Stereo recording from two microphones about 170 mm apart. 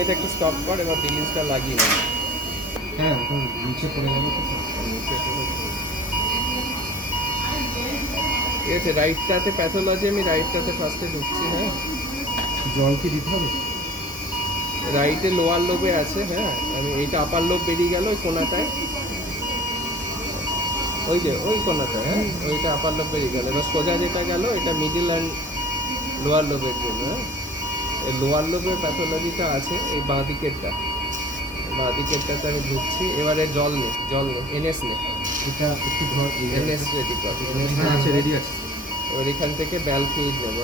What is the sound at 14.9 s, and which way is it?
Speech, 50° right (ahead or behind).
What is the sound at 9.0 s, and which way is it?
Speech, 45° right (ahead or behind).